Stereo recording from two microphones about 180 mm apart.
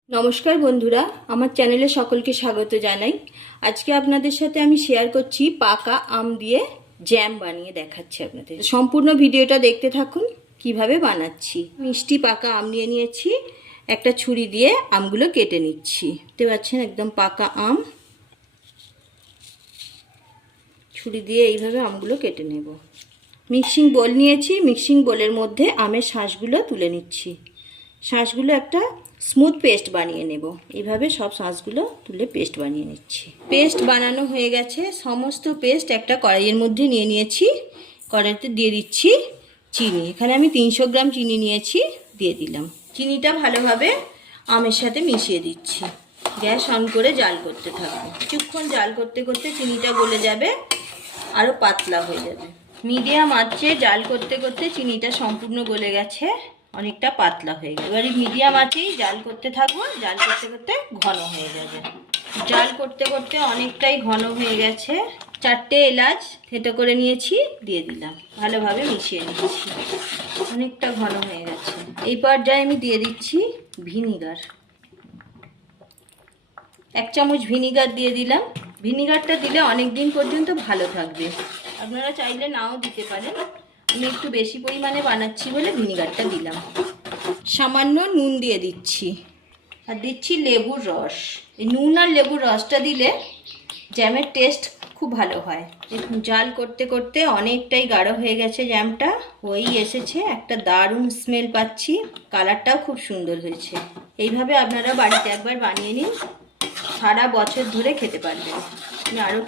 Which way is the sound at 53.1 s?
60° right (ahead or behind).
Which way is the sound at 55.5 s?
70° right (ahead or behind).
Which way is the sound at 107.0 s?
70° right (ahead or behind).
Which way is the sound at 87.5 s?
50° right (ahead or behind).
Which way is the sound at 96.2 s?
60° right (ahead or behind).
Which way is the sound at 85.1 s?
65° right (ahead or behind).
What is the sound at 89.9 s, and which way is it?
A woman's voice, 70° right (ahead or behind).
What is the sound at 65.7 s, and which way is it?
Speech, 60° right (ahead or behind).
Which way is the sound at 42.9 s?
65° right (ahead or behind).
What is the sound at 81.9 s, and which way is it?
Speech, 80° right.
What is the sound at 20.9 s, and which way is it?
Speech, 60° right (ahead or behind).